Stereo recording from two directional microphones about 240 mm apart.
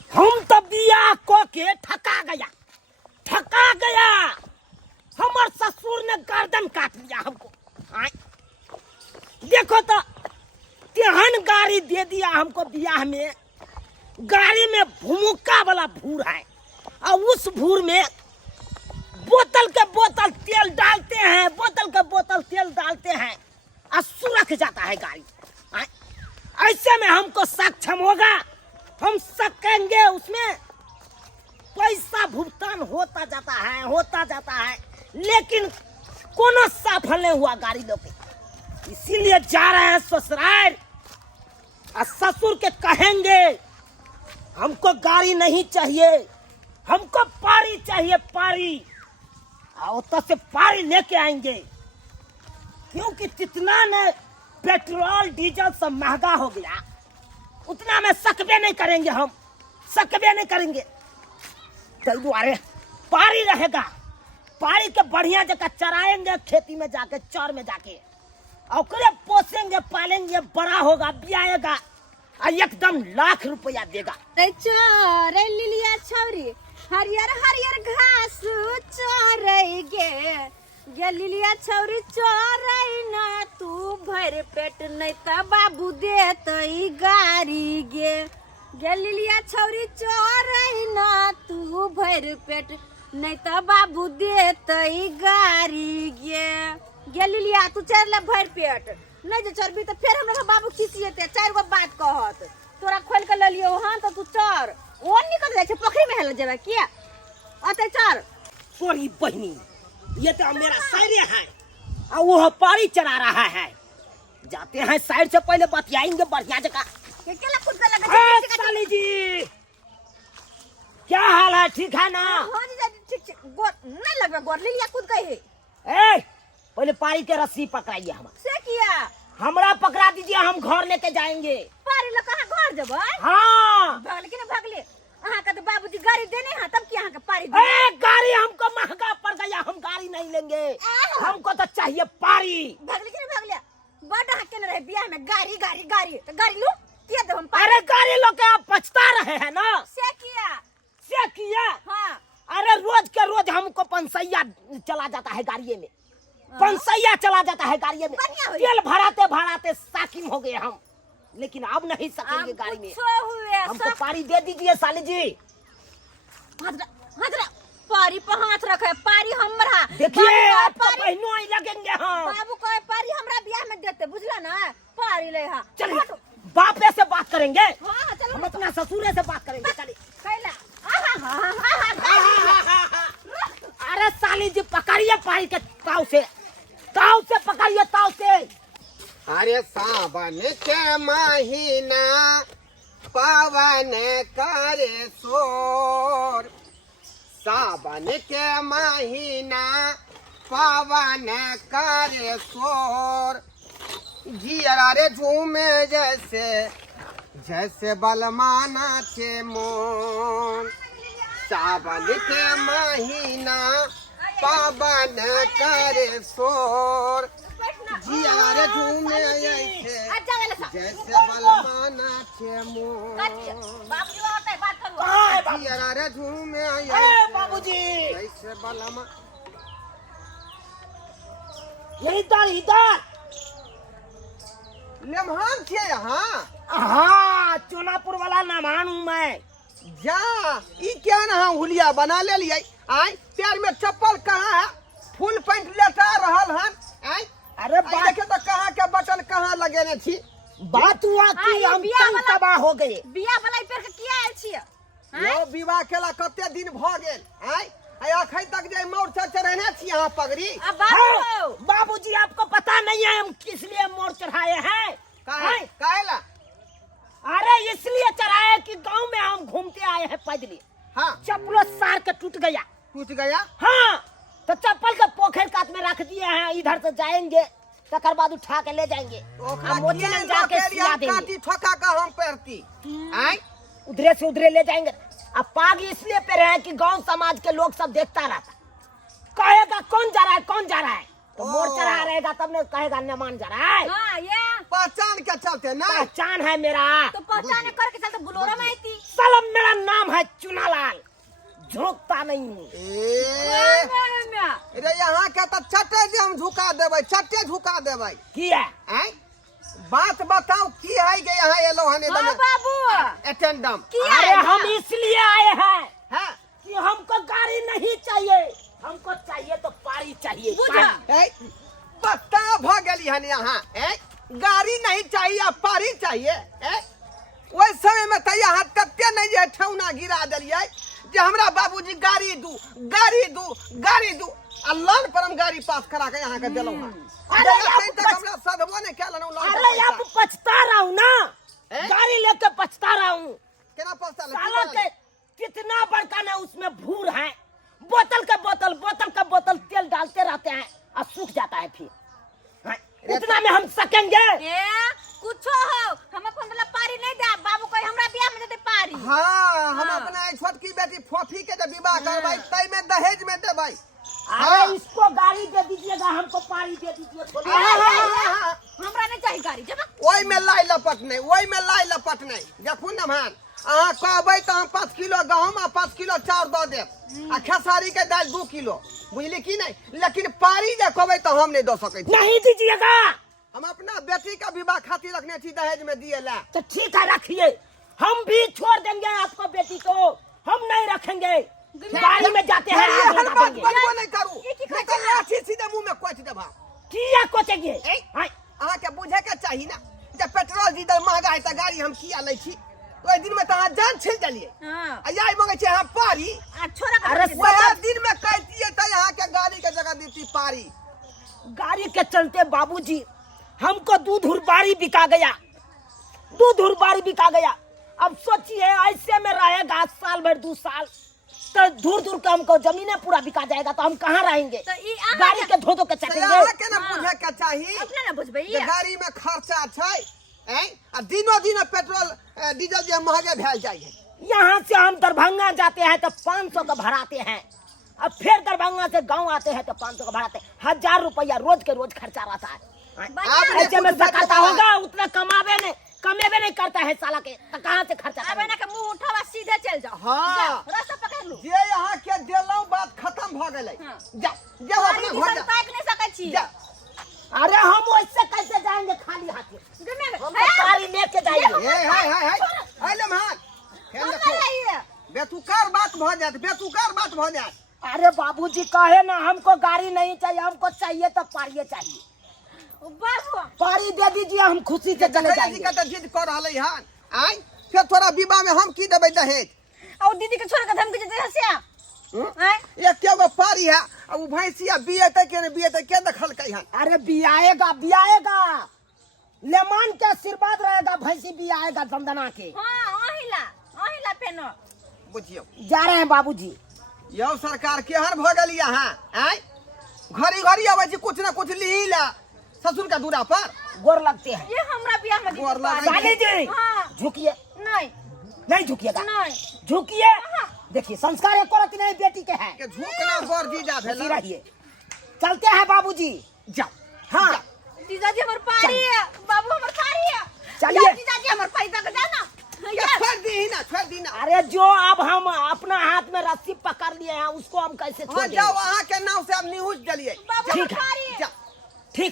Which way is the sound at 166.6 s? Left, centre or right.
Centre.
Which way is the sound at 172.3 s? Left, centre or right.
Centre.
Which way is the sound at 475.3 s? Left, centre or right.
Centre.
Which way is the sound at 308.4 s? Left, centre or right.
Centre.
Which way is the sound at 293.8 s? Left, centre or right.
Centre.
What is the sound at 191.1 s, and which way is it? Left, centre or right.
Speech, centre.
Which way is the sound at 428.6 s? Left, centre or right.
Centre.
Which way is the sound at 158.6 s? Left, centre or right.
Centre.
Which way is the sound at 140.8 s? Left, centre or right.
Right.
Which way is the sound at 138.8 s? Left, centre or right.
Centre.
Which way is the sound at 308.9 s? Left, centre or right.
Centre.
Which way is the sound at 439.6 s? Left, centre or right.
Centre.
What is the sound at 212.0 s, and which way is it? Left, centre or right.
Speech, right.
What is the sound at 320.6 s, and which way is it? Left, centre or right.
A child's voice, left.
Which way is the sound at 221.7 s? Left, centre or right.
Left.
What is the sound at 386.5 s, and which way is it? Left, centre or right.
Speech, centre.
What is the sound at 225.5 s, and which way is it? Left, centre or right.
Speech, centre.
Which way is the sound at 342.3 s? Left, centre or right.
Centre.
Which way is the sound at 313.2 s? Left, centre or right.
Centre.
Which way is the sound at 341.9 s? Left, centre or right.
Right.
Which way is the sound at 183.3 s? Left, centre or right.
Centre.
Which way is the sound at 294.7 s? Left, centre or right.
Centre.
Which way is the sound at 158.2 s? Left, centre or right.
Centre.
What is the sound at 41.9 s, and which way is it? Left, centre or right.
A woman's voice, centre.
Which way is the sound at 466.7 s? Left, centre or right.
Centre.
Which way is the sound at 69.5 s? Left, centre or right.
Centre.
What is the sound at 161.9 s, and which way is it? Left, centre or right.
A woman's voice, centre.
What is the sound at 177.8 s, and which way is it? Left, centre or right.
Speech, right.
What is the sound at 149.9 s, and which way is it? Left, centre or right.
A woman's voice, centre.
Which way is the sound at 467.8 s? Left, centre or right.
Centre.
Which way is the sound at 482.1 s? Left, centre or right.
Centre.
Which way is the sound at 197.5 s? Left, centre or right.
Centre.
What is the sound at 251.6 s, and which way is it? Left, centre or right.
A woman's voice, centre.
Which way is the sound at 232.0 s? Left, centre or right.
Centre.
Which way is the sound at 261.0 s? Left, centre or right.
Centre.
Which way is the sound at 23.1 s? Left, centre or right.
Centre.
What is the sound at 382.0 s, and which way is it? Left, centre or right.
Speech, right.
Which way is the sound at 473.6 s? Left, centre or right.
Centre.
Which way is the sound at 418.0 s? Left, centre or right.
Centre.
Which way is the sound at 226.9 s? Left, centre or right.
Centre.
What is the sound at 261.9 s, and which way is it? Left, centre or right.
A man's voice, centre.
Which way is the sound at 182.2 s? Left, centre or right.
Centre.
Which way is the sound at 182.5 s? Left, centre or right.
Left.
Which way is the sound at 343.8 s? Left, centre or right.
Centre.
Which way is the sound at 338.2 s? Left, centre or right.
Centre.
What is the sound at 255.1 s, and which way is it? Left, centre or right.
A man's voice, centre.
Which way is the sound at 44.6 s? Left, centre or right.
Centre.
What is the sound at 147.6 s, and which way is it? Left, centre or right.
A man's voice, centre.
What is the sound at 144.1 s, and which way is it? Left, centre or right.
A woman's voice, centre.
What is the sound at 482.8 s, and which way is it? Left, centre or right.
Speech, centre.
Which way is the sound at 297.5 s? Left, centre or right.
Centre.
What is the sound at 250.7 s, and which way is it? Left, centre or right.
Speech, centre.